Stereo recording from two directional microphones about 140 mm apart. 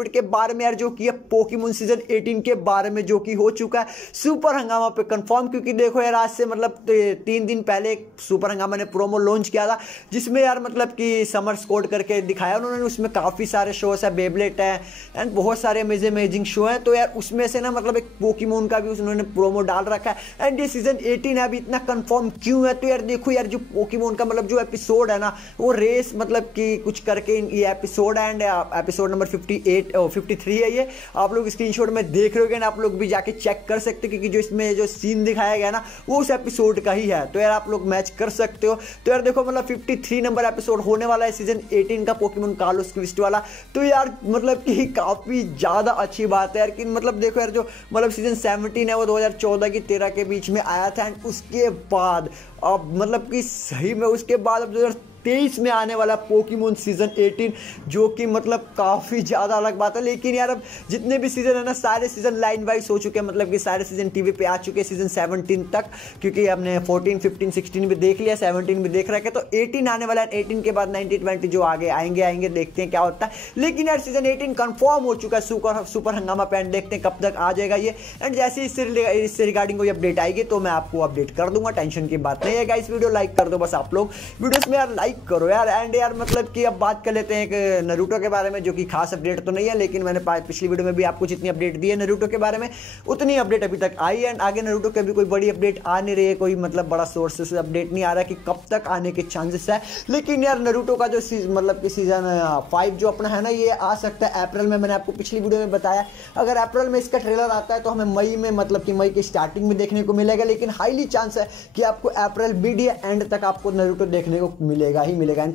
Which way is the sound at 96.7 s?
10° left (ahead or behind).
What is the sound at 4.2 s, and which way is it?
Speech, centre (ahead or behind).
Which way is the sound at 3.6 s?
15° left (ahead or behind).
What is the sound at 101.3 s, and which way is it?
A man's voice, 15° left (ahead or behind).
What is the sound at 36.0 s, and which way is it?
Speech, centre (ahead or behind).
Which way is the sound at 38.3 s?
5° left (ahead or behind).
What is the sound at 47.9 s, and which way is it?
A man's voice, 5° left (ahead or behind).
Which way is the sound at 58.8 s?
15° left (ahead or behind).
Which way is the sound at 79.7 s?
Centre (ahead or behind).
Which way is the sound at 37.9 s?
15° left (ahead or behind).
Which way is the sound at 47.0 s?
20° left (ahead or behind).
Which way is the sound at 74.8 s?
5° left (ahead or behind).